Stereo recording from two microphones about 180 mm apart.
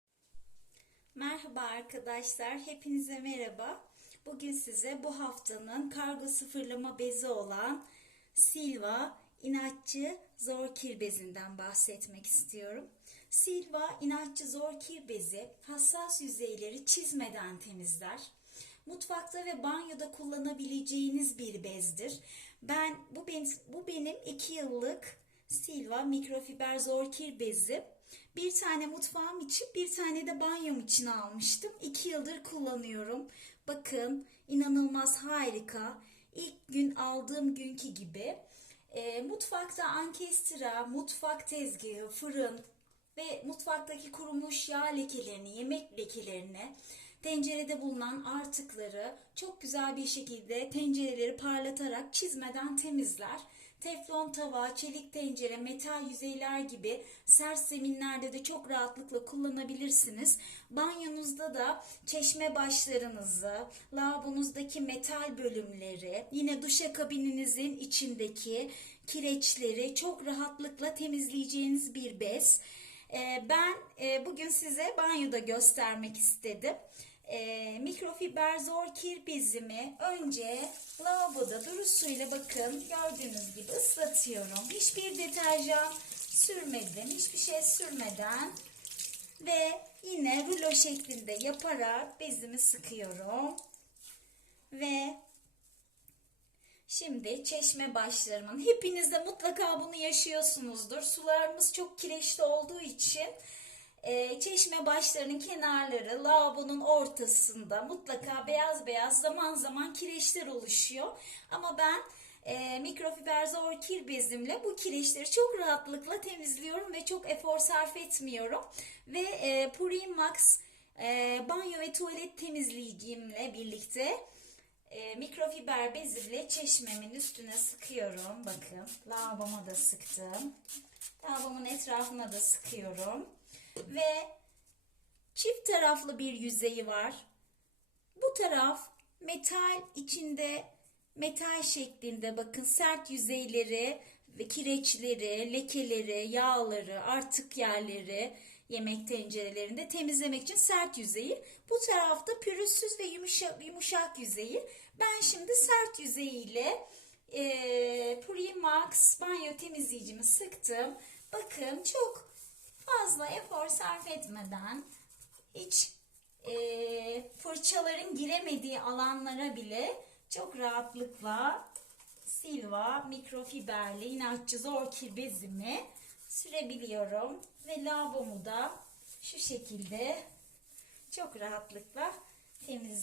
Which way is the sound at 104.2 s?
60° left (ahead or behind).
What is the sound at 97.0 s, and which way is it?
A woman's voice, 55° left (ahead or behind).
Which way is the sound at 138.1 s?
60° left (ahead or behind).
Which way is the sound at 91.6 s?
55° left (ahead or behind).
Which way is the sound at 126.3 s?
55° left (ahead or behind).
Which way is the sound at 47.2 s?
70° left (ahead or behind).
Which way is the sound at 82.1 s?
55° left (ahead or behind).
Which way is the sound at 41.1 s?
70° left (ahead or behind).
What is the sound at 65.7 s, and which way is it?
A woman's voice, 65° left (ahead or behind).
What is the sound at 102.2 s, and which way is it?
Speech, 50° left (ahead or behind).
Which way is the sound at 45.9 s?
65° left (ahead or behind).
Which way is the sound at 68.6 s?
55° left (ahead or behind).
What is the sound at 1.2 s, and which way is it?
A woman's voice, 60° left (ahead or behind).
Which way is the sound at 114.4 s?
55° left (ahead or behind).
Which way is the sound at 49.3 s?
70° left (ahead or behind).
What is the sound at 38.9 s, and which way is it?
A woman's voice, 65° left (ahead or behind).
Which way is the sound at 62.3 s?
50° left (ahead or behind).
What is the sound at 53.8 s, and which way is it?
A woman's voice, 65° left (ahead or behind).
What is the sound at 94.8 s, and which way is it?
A woman's voice, 60° left (ahead or behind).